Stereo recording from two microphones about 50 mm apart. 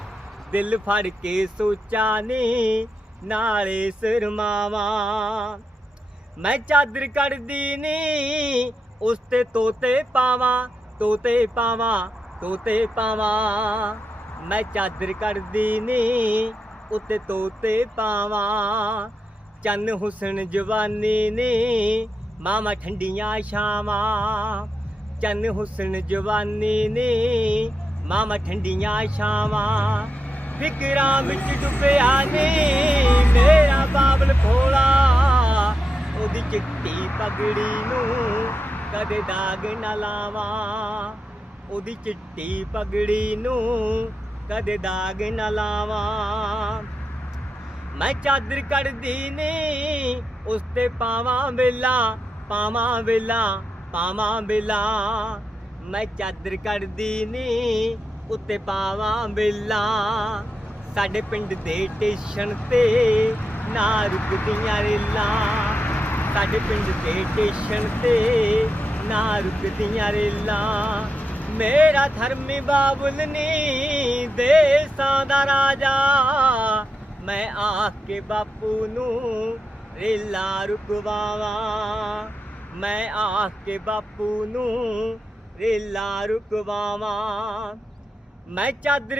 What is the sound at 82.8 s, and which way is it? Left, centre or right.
Music, right.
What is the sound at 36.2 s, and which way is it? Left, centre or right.
Speech, right.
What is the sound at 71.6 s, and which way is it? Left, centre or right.
Music, right.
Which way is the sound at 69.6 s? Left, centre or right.
Centre.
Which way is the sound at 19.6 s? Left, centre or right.
Right.